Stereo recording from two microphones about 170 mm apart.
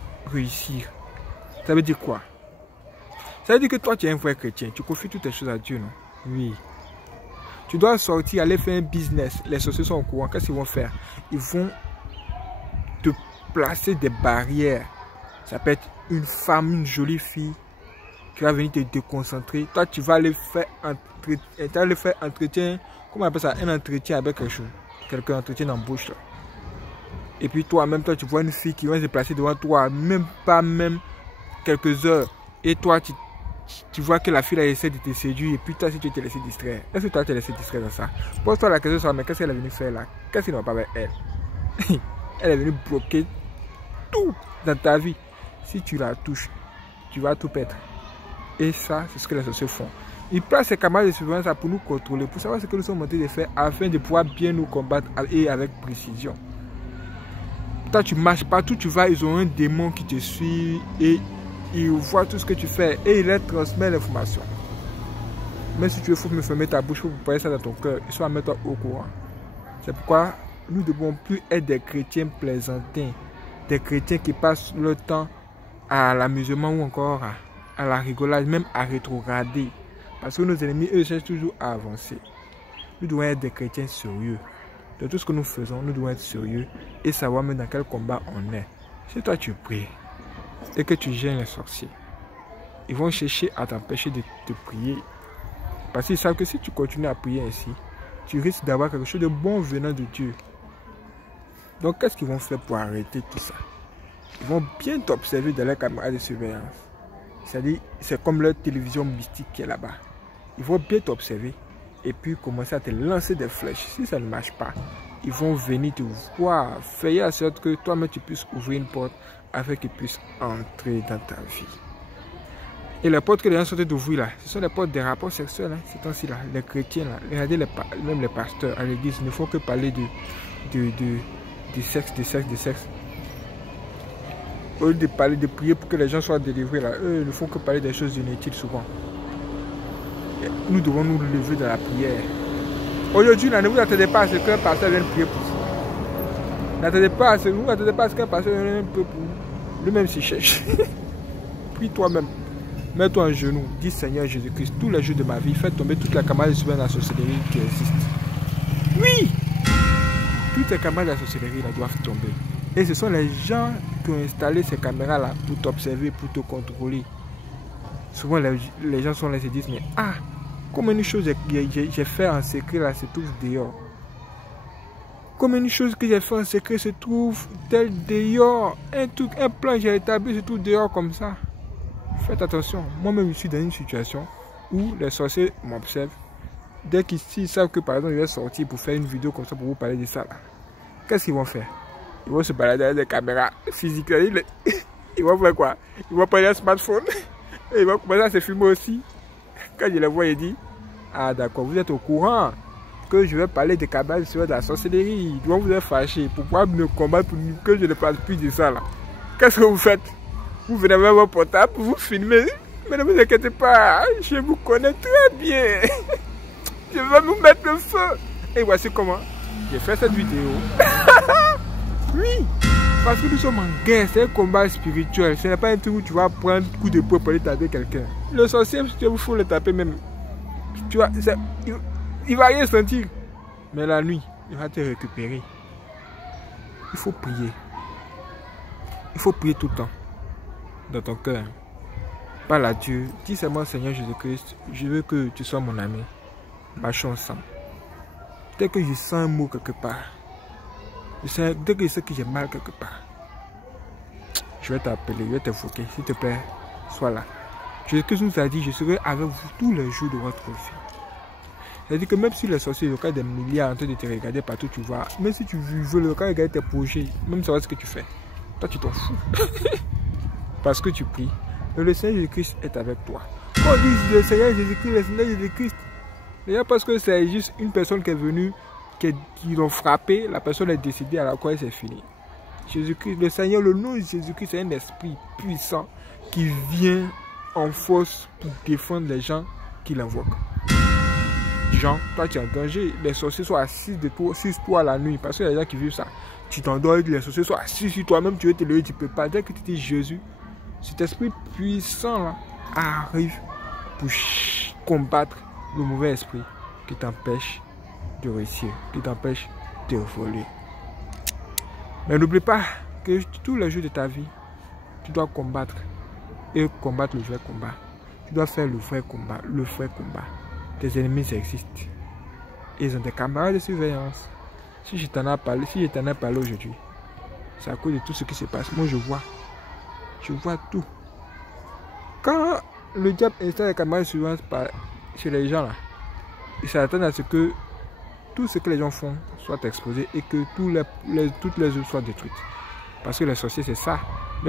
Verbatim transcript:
réussir. Ça veut dire quoi? Ça veut dire que toi, tu es un vrai chrétien. Tu confies toutes tes choses à Dieu, non? Oui. Tu dois sortir, aller faire un business. Les sorciers sont au courant. Qu'est-ce qu'ils vont faire? Ils vont te placer des barrières. Ça peut être une femme, une jolie fille qui va venir te déconcentrer. Toi, tu vas aller faire entretien. Tu vas aller faire entretien. Comment on appelle ça? Un entretien avec quelque chose. Quelqu'un entretien d'embauche là. Et puis toi, en même temps, tu vois une fille qui va se placer devant toi, même pas même quelques heures. Et toi, tu, tu vois que la fille là, essaie de te séduire. Et puis toi, si tu te laissé distraire. Est-ce que toi, tu t'es laissé distraire dans ça? Pose-toi la question sur mais qu'est-ce qu'elle est venue faire là? Qu'est-ce qui ne va pas avec elle? Elle est venue bloquer tout dans ta vie. Si tu la touches, tu vas tout perdre. Et ça, c'est ce que les sorciers font. Ils placent ces camarades de surveillance pour nous contrôler, pour savoir ce que nous sommes en train de faire afin de pouvoir bien nous combattre et avec précision. Toi, tu marches partout, tu vas, ils ont un démon qui te suit et ils voient tout ce que tu fais et ils leur transmettent l'information. Même si tu veux, il faut me fermer ta bouche, il faut parler ça dans ton cœur, ils sont à mettre au courant. C'est pourquoi nous ne devons plus être des chrétiens plaisantins, des chrétiens qui passent leur temps à l'amusement ou encore à, à la rigolade, même à rétrograder. Parce que nos ennemis, eux, cherchent toujours à avancer. Nous devons être des chrétiens sérieux. De tout ce que nous faisons, nous devons être sérieux et savoir même dans quel combat on est. Si toi tu pries et que tu gênes les sorciers, ils vont chercher à t'empêcher de te prier. Parce qu'ils savent que si tu continues à prier ainsi, tu risques d'avoir quelque chose de bon venant de Dieu. Donc qu'est-ce qu'ils vont faire pour arrêter tout ça? Ils vont bien t'observer dans leur caméra de surveillance. C'est-à-dire, c'est comme leur télévision mystique qui est là-bas. Ils vont bien t'observer et puis commencer à te lancer des flèches. Si ça ne marche pas, ils vont venir te voir, faire en sorte que toi-même tu puisses ouvrir une porte afin qu'ils puissent entrer dans ta vie. Et les portes que les gens sont en train d'ouvrir là, ce sont les portes des rapports sexuels. Hein, c'est ainsi là, les chrétiens là, regardez les, même les pasteurs à l'église ne font que parler de, de, de, de sexe, de sexe, de sexe. Au lieu de parler, de prier pour que les gens soient délivrés là, eux ne font que parler des choses inutiles souvent. Nous devons nous lever dans la prière. Aujourd'hui, ne vous attendez pas à ce qu'un pasteur vienne prier pour vous. N'attendez pas à ce, vous n'attendez pas à ce qu'un pasteur vienne prier pour vous. Lui-même s'y cherche. Prie toi-même. Mets-toi en genoux. Dis Seigneur Jésus-Christ, tous les jours de ma vie, fais tomber toute la camarade de la sorcellerie qui existe. Oui! Toutes les camarades de la sorcellerie là, doivent tomber. Et ce sont les gens qui ont installé ces caméras là pour t'observer, pour te contrôler. Souvent les, les gens sont là et se disent mais ah, comme une chose j'ai fait en secret là, se trouve dehors. Combien de choses que j'ai fait en secret se trouvent tel dehors. Un truc, un plan j'ai établi se trouve dehors comme ça. Faites attention. Moi-même, je suis dans une situation où les sorciers m'observent. Dès qu'ils savent que par exemple, je vais sortir pour faire une vidéo comme ça pour vous parler de ça, qu'est-ce qu'ils vont faire? Ils vont se balader avec des caméras physiques. Ils vont faire quoi? Ils vont prendre un smartphone et ils vont commencer à se filmer aussi. Quand je les vois, ils disent, ah d'accord, vous êtes au courant que je vais parler des cabanes sur de la sorcellerie. Ils doivent vous être fâchés pour pouvoir me combattre pour que je ne parle plus de ça là. Qu'est-ce que vous faites? Vous venez avec votre portable pour vous filmer. Mais ne vous inquiétez pas, je vous connais très bien. Je vais vous mettre le feu. Et voici comment j'ai fait cette vidéo. Oui, parce que nous sommes en guerre, c'est un combat spirituel. Ce n'est pas un truc où tu vas prendre un coup de poing pour aller taper quelqu'un. Le sorcier, si tu veux, il faut le taper même. Tu vois, il, il va rien sentir. Mais la nuit, il va te récupérer. Il faut prier. Il faut prier tout le temps. Dans ton cœur. Parle à Dieu. Dis seulement, Seigneur Jésus-Christ, je veux que tu sois mon ami. Marchons ensemble. Dès que je sens un mot quelque part, je sens, dès que je sais que j'ai mal quelque part, je vais t'appeler, je vais t'invoquer. S'il te plaît, sois là. Jésus-Christ nous a dit, je serai avec vous tous les jours de votre vie. C'est-à-dire que même si les sorciers, le cas des milliards en train de te regarder partout tu vas, même si tu veux le cas regarder tes projets, même savoir ce que tu fais, toi tu t'en fous. Parce que tu pries. Et le Seigneur Jésus-Christ est avec toi. Quand on dit le Seigneur Jésus-Christ, le Seigneur Jésus-Christ, c'est parce que c'est juste une personne qui est venue, qui, qui l'ont frappé, la personne est décédée, à la quoi c'est fini. Jésus-Christ, le Seigneur, le nom de Jésus-Christ, c'est un esprit puissant qui vient en force pour défendre les gens qui l'invoquent. Jean, toi tu es en danger, les sorciers sont assis de toi, sur toi la nuit, parce que les gens qui vivent ça, tu t'endors, les sorciers sont assis sur toi, même tu veux te lever, tu ne peux pas. Dès que tu dis Jésus, cet esprit puissant là arrive pour combattre le mauvais esprit qui t'empêche de réussir, qui t'empêche de voler. Mais n'oublie pas que tous les jours de ta vie, tu dois combattre et combattre le vrai combat. Tu dois faire le vrai combat, le vrai combat. Tes ennemis existent. Ils ont des camarades de surveillance. Si je t'en ai parlé, si je t'en ai parlé aujourd'hui, c'est à cause de tout ce qui se passe. Moi je vois. Je vois tout. Quand le diable installe les camarades de surveillance chez les gens là, ils s'attendent à ce que tout ce que les gens font soit exposé et que tous les, les, toutes les œuvres soient détruites. Parce que les sorciers c'est ça.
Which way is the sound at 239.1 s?
15° left (ahead or behind).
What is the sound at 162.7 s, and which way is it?
Speech, 15° left (ahead or behind).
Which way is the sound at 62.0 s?
15° left (ahead or behind).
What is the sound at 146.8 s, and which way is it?
Speech, 10° left (ahead or behind).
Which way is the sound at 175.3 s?
10° left (ahead or behind).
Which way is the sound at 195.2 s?
10° left (ahead or behind).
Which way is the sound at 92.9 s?
5° left (ahead or behind).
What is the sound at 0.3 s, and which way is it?
Speech, 10° left (ahead or behind).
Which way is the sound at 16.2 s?
20° left (ahead or behind).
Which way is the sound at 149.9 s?
10° left (ahead or behind).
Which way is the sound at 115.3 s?
10° left (ahead or behind).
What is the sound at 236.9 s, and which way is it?
Speech, 15° left (ahead or behind).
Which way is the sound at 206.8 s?
10° left (ahead or behind).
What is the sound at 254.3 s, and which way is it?
Speech, centre (ahead or behind).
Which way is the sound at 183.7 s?
10° left (ahead or behind).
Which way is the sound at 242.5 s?
10° left (ahead or behind).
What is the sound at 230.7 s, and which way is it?
Speech, 10° left (ahead or behind).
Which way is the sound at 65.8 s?
20° left (ahead or behind).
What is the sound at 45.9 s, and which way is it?
Speech, 15° left (ahead or behind).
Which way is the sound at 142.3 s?
30° left (ahead or behind).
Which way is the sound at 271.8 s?
20° left (ahead or behind).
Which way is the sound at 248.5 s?
10° left (ahead or behind).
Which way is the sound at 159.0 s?
10° left (ahead or behind).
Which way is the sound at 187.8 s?
15° left (ahead or behind).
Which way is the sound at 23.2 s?
5° left (ahead or behind).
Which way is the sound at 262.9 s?
Centre (ahead or behind).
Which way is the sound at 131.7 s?
10° left (ahead or behind).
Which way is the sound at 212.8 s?
10° left (ahead or behind).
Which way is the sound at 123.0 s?
5° left (ahead or behind).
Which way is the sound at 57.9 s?
10° left (ahead or behind).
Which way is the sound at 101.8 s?
10° left (ahead or behind).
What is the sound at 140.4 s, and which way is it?
Speech, 10° left (ahead or behind).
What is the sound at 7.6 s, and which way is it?
Speech, 10° left (ahead or behind).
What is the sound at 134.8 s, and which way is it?
Speech, 10° left (ahead or behind).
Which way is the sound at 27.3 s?
10° left (ahead or behind).